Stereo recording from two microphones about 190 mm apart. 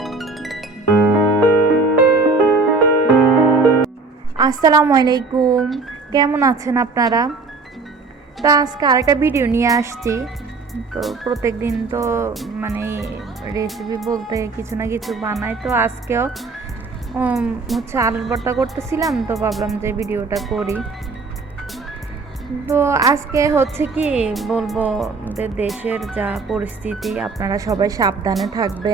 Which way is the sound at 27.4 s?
15° right (ahead or behind).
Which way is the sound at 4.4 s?
20° right (ahead or behind).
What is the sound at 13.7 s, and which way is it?
Speech, centre (ahead or behind).